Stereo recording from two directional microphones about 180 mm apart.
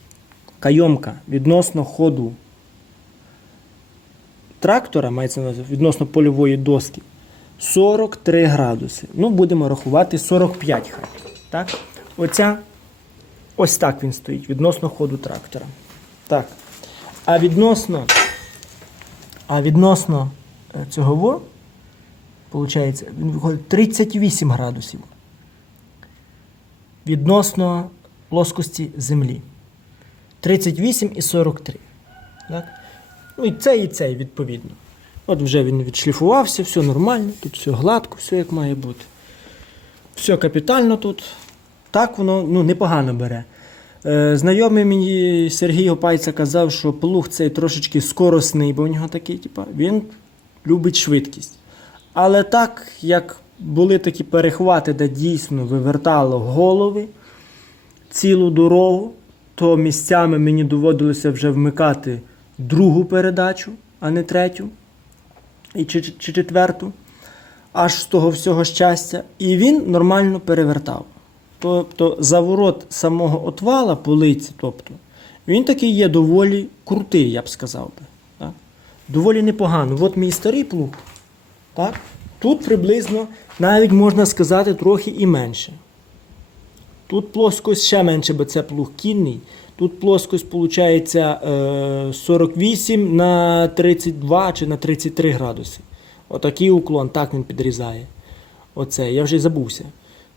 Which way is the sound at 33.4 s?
25° left (ahead or behind).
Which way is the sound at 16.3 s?
15° left (ahead or behind).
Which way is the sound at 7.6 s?
30° left (ahead or behind).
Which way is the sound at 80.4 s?
20° left (ahead or behind).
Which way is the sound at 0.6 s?
15° left (ahead or behind).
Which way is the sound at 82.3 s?
30° left (ahead or behind).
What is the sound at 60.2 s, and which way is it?
Speech, 10° left (ahead or behind).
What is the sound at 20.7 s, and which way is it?
Speech, 25° left (ahead or behind).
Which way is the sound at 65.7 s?
10° left (ahead or behind).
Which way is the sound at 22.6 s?
25° left (ahead or behind).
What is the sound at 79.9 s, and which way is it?
Speech, 15° left (ahead or behind).